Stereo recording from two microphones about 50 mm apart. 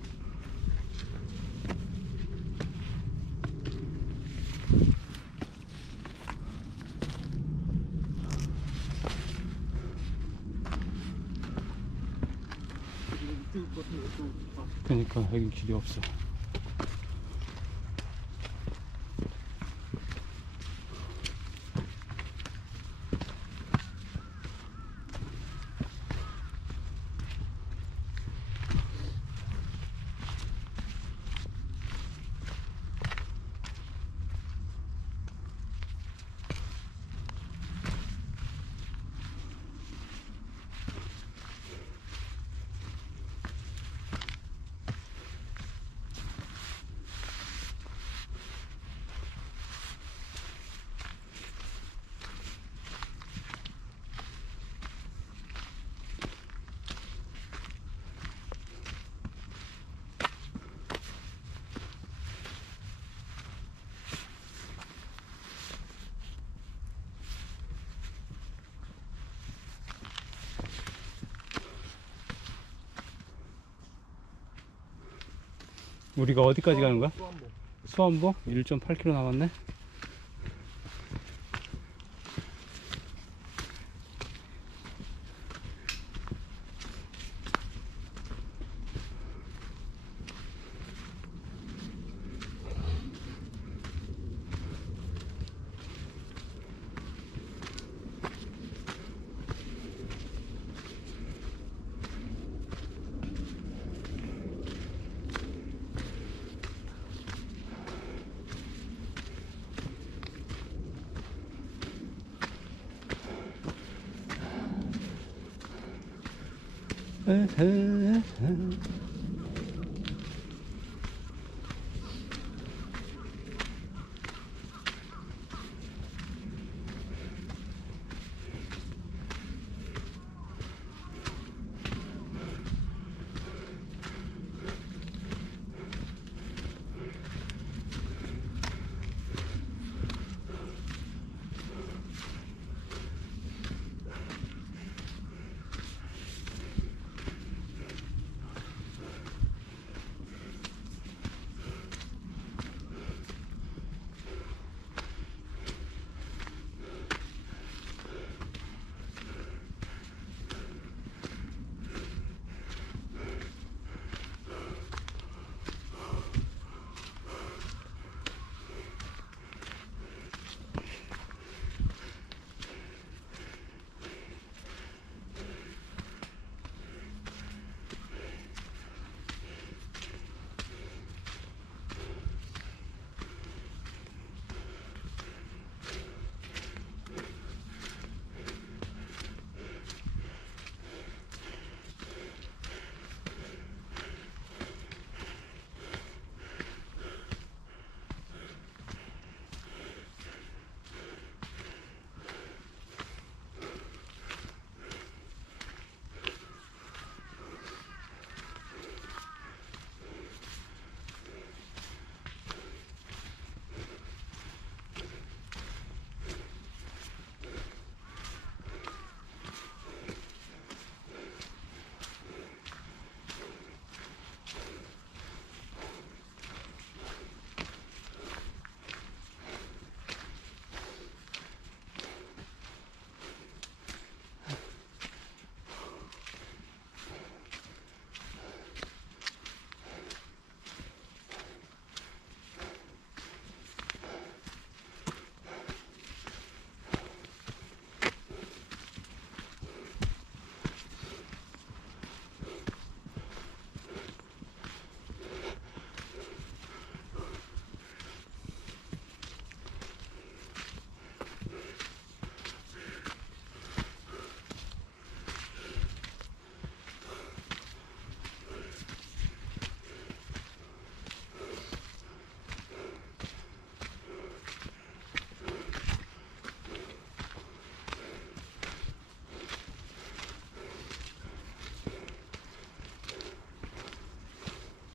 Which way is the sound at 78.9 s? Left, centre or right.
Left.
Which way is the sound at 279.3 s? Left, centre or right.
Centre.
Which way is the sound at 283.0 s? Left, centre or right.
Centre.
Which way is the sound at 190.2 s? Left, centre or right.
Centre.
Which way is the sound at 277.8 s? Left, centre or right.
Centre.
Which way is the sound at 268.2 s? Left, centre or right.
Centre.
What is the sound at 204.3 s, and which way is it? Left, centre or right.
Walk, centre.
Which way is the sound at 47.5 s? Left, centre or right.
Left.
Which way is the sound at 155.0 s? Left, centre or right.
Centre.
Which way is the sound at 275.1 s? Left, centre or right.
Centre.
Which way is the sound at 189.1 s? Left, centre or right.
Centre.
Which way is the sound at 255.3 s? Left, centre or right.
Centre.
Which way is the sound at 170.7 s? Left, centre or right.
Centre.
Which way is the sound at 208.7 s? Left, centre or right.
Centre.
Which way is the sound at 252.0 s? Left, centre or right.
Centre.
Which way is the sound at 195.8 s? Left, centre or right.
Centre.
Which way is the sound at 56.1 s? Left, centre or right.
Centre.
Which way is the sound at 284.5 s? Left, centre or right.
Centre.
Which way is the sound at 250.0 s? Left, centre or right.
Centre.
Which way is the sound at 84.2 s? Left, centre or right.
Centre.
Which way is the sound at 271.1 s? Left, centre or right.
Centre.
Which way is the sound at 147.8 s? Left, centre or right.
Centre.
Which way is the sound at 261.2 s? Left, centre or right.
Centre.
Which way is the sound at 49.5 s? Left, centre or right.
Left.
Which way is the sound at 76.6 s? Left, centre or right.
Left.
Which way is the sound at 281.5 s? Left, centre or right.
Centre.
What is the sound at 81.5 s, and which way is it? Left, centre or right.
Walk, centre.